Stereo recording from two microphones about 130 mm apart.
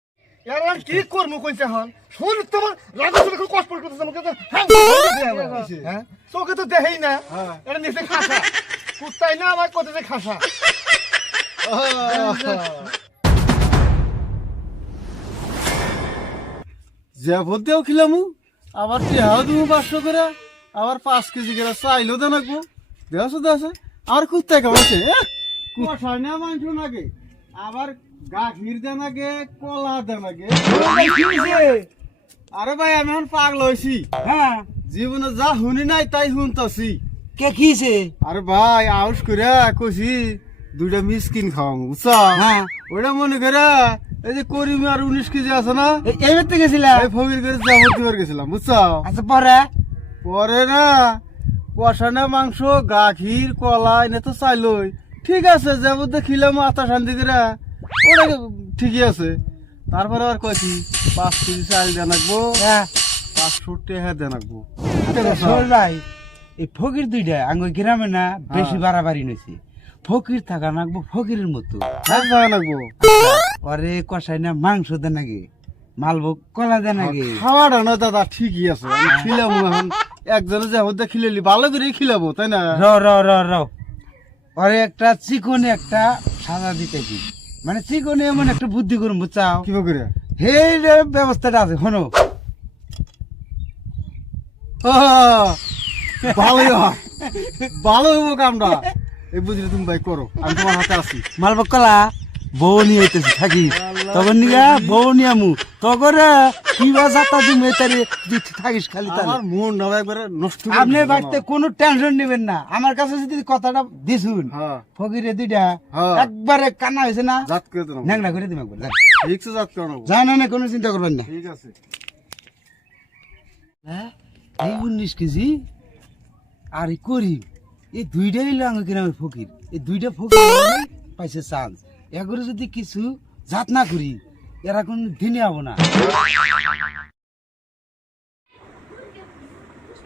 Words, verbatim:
এরকম কি করবো কইছে হন শরীর তোমার রাজস্ব খুব কষ্ট করতেছে আমাকে তো হ্যাঁ চোখে তো দেখাই না এটা নিচে খাসা কুত্তাই না আমার কোথায় খাসা যে ভোটেও খিলামু আবার টিহাও দিব পাঁচশো করে আবার পাঁচ কেজি করে চাইলেও দেন রাখবো দেওয়া আছে আর কুত্তাই খাওয়াছে কষায় না মাংস নাগে আবার গাখির দেন আগে কলা দেন আগে আরে ভাই আমি এখন পাগল হয়েছি হ্যাঁ জীবনে যা শুনি নাই তাই শুনতেছি কে কিছে আরে ভাই আউস করে কইছি দুইটা মিসকিন খাওয়াম বুঝছো হ্যাঁ ওইটা মনে করে এই যে করিম আর উনিশ কেজি আছে না এইবার তো গেছিলাম এই ফকির করে যাবতীয় গেছিলাম বুঝছো আচ্ছা পরে পরে না কষানো মাংস গাখির কলা এনে তো চাইলই ঠিক আছে যাবতীয় খিলাম আতা শান্তি করে ওটা ঠিকই আছে তারপরে আর কয়েছি পাঁচ কেজি চাল দেন রাখবো পাঁচশো টাকা দেন রাখবো ভাই এই ফকির দুইটা আঙ্গ গ্রামে না বেশি বাড়াবাড়ি নইছে ফকির থাকা নাকবো ফকিরের মতো লাগবো পরে কষাই না মাংস দেন আগে মালবো কলা দেন আগে খাওয়াটা না দাদা ঠিকই আছে খিলাবো এখন একজনে যে হতে খিলেলি ভালো করে খিলাবো তাই না র র র র পরে একটা চিকনে একটা সাদা দিতেছি মানে চিকনে এমন একটা বুদ্ধি করুন বুঝছাও কি করে হে ব্যবস্থাটা আছে শোনো ভালোই হয় ভালো হবো কামটা এই বুঝলি তুমি ভাই করো আমি তোমার হাতে আছি মালবো কলা বউ নিয়ে হইতেছি থাকি তখন নিয়ে বউ নিয়ে আমু তখন কি বা যাতা তুমি তারে থাকিস খালি আমার মন না একবারে নষ্ট আপনি বাড়িতে কোনো টেনশন নেবেন না আমার কাছে যদি কথাটা দিছুন ফকিরে দুইটা একবারে কান্না হয়েছে না জাত করে দেব ন্যাংরা করে দিম একবার ঠিক আছে জাত করে নেব জানা না কোনো চিন্তা করবেন না ঠিক আছে হ্যাঁ এই উনিশ কেজি আর করি এই দুইটাই হইলো আমার গ্রামের ফকির এই দুইটা ফকির পাইছে চান্স এগুলো যদি কিছু জাত না করি এরা কোন দিনে হবো না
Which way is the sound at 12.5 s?
Centre (ahead or behind).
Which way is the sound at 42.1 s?
Centre (ahead or behind).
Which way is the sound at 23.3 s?
35° left (ahead or behind).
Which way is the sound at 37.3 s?
65° left (ahead or behind).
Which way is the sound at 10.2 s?
5° right (ahead or behind).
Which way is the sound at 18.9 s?
Centre (ahead or behind).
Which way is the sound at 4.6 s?
Centre (ahead or behind).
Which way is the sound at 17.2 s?
30° left (ahead or behind).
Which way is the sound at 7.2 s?
Centre (ahead or behind).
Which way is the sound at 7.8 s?
15° right (ahead or behind).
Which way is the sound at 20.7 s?
35° left (ahead or behind).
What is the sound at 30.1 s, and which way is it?
Speech, centre (ahead or behind).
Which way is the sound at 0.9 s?
10° right (ahead or behind).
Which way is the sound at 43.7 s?
25° right (ahead or behind).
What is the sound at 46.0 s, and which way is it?
Speech, 15° left (ahead or behind).